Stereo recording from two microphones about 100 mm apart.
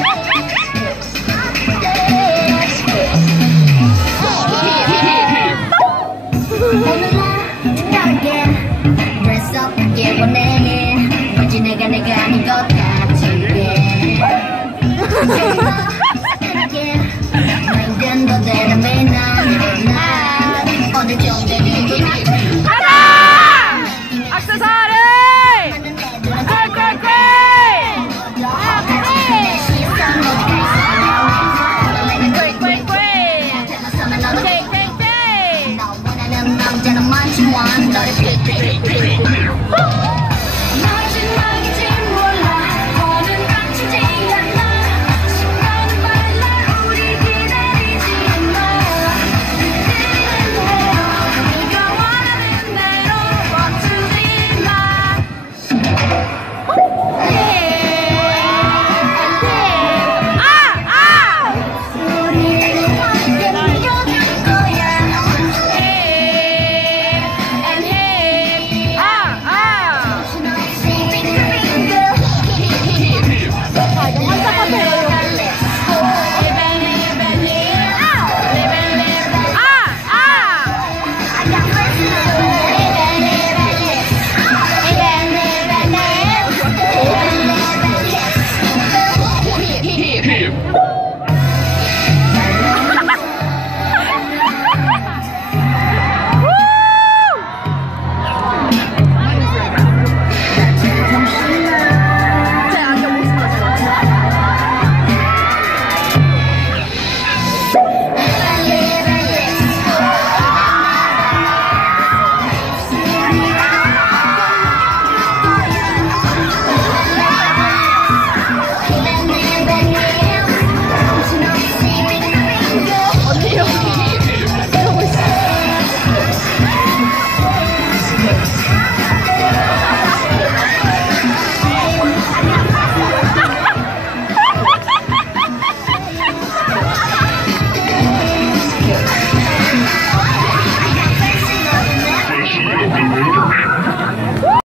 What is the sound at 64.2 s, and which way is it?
Music, 10° left (ahead or behind).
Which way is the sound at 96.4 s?
40° right (ahead or behind).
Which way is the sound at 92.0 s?
10° left (ahead or behind).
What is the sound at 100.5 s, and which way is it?
Music, 15° left (ahead or behind).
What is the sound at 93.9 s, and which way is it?
Music, 15° right (ahead or behind).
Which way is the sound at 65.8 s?
25° right (ahead or behind).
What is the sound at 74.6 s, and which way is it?
Music, 25° right (ahead or behind).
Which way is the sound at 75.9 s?
10° left (ahead or behind).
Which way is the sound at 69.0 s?
15° right (ahead or behind).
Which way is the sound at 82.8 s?
5° left (ahead or behind).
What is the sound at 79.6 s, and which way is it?
Music, 20° right (ahead or behind).